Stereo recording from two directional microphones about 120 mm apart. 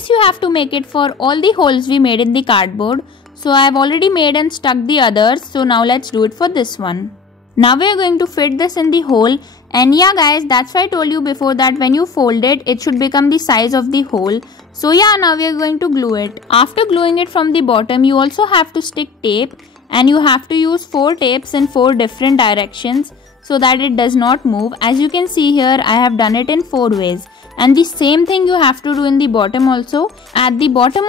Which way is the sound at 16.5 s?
50° left (ahead or behind).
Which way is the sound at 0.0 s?
45° left (ahead or behind).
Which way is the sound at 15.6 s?
30° left (ahead or behind).